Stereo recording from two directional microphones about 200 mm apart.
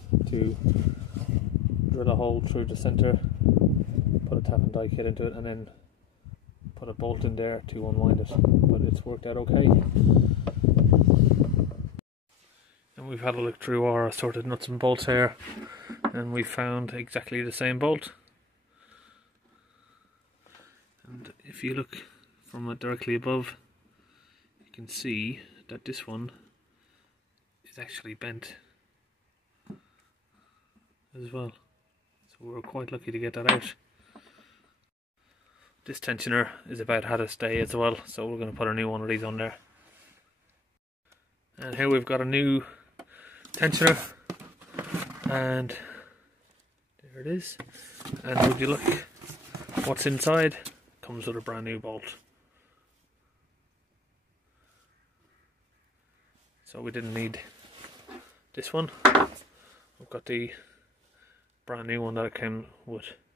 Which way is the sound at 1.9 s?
25° left (ahead or behind).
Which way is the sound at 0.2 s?
25° left (ahead or behind).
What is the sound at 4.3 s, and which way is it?
Speech, 25° left (ahead or behind).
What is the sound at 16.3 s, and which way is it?
Speech, centre (ahead or behind).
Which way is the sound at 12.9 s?
5° right (ahead or behind).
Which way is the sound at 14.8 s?
25° right (ahead or behind).